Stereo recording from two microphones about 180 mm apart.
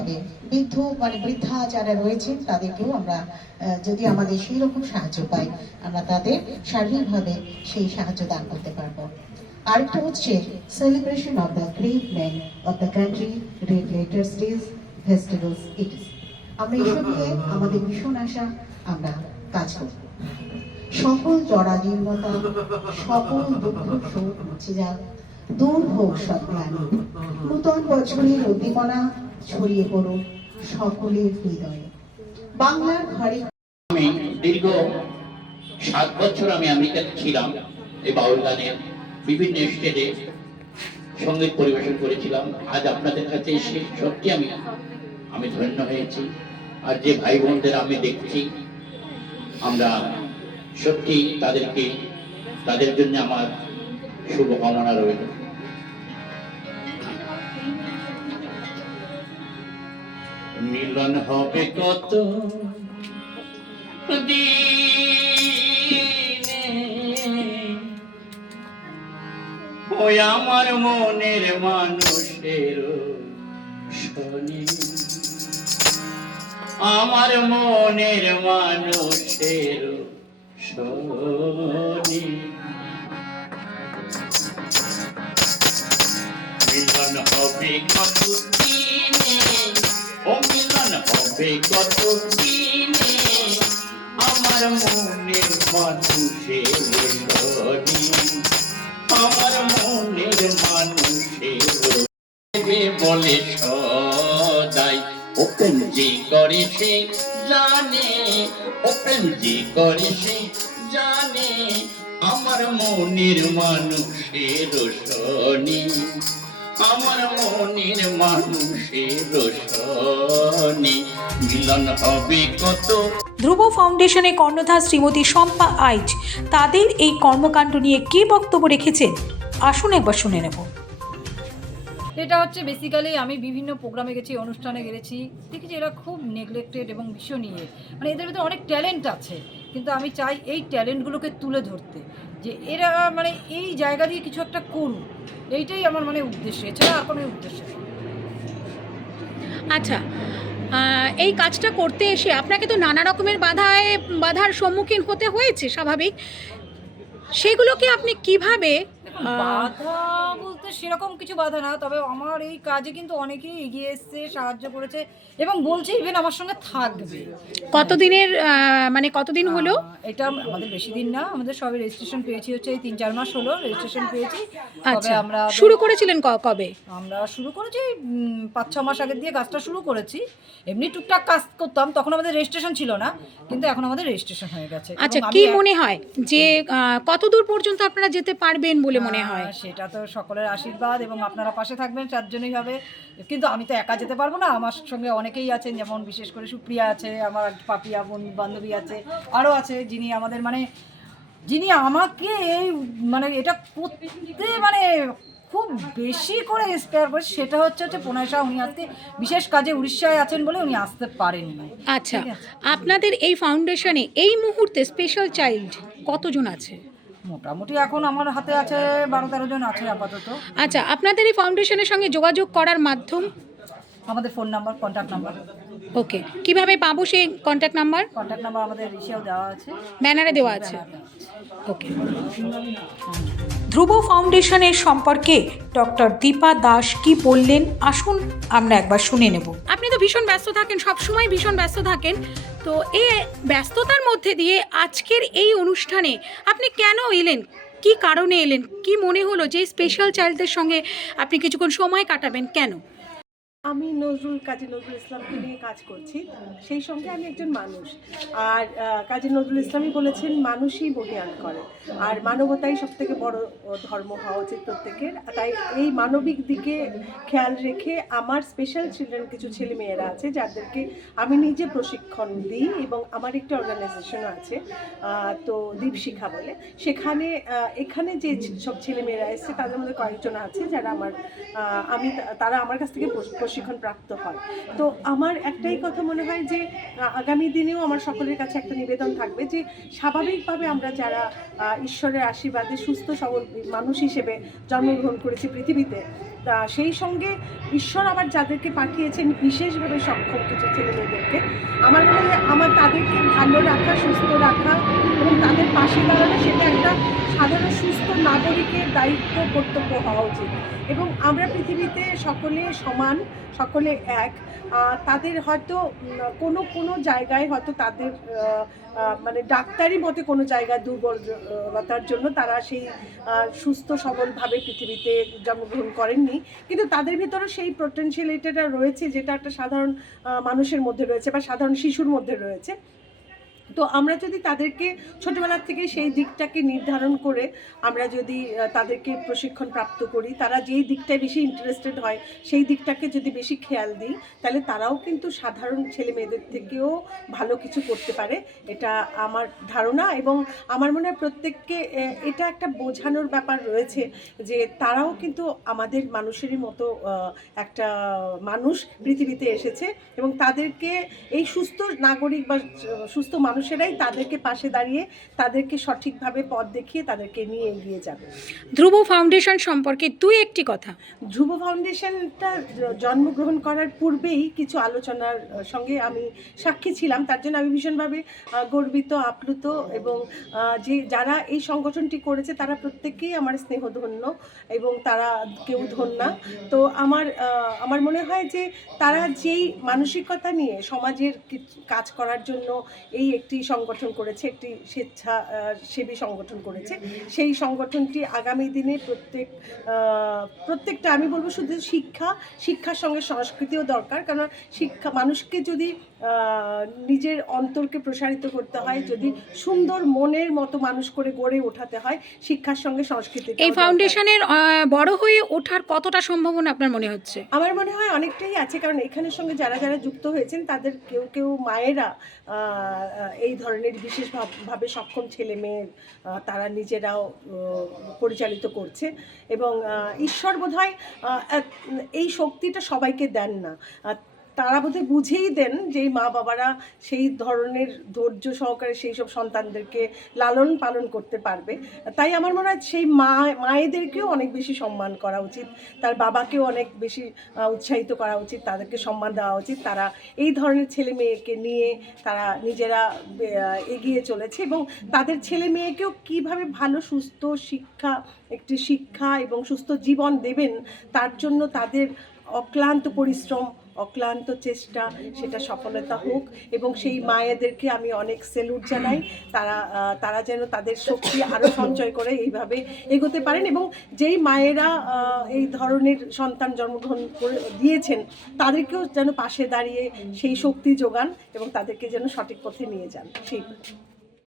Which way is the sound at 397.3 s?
15° left (ahead or behind).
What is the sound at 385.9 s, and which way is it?
A man's voice, 15° left (ahead or behind).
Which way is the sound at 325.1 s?
25° left (ahead or behind).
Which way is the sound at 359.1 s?
35° left (ahead or behind).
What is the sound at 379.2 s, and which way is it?
A man's voice, 15° left (ahead or behind).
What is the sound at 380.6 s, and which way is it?
A woman's voice, 35° left (ahead or behind).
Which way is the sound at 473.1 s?
15° left (ahead or behind).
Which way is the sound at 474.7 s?
35° left (ahead or behind).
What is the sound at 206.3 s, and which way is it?
Speech, 10° right (ahead or behind).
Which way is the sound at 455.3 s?
10° left (ahead or behind).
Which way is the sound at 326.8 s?
30° left (ahead or behind).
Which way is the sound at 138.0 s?
Centre (ahead or behind).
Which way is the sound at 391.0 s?
40° left (ahead or behind).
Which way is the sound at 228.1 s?
10° right (ahead or behind).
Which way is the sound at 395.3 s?
15° left (ahead or behind).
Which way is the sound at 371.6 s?
35° left (ahead or behind).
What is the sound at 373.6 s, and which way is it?
A woman's voice, 30° left (ahead or behind).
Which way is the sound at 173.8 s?
25° left (ahead or behind).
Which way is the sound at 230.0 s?
Centre (ahead or behind).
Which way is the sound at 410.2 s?
35° left (ahead or behind).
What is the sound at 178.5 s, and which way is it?
Speech, centre (ahead or behind).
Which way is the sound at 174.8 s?
5° left (ahead or behind).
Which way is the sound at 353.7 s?
30° left (ahead or behind).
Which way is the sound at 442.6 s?
10° left (ahead or behind).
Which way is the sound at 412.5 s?
15° left (ahead or behind).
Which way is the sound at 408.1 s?
40° left (ahead or behind).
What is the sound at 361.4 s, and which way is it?
Speech, 15° left (ahead or behind).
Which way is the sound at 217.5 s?
10° right (ahead or behind).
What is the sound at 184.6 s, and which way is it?
A woman's voice, 5° left (ahead or behind).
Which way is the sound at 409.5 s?
15° left (ahead or behind).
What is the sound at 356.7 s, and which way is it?
Speech, 15° left (ahead or behind).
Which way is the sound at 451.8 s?
35° left (ahead or behind).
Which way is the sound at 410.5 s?
10° left (ahead or behind).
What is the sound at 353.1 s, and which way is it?
Speech, 10° left (ahead or behind).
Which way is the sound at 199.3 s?
40° right (ahead or behind).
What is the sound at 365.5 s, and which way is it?
Speech, 10° left (ahead or behind).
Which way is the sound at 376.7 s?
35° left (ahead or behind).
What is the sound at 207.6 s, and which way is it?
A woman's voice, 10° right (ahead or behind).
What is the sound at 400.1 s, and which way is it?
A woman's voice, 15° left (ahead or behind).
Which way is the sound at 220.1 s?
Centre (ahead or behind).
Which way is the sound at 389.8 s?
15° left (ahead or behind).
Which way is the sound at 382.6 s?
35° left (ahead or behind).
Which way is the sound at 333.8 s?
35° left (ahead or behind).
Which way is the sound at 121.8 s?
20° right (ahead or behind).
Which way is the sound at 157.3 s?
5° left (ahead or behind).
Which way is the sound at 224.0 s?
10° right (ahead or behind).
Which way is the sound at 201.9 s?
15° right (ahead or behind).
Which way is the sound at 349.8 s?
35° left (ahead or behind).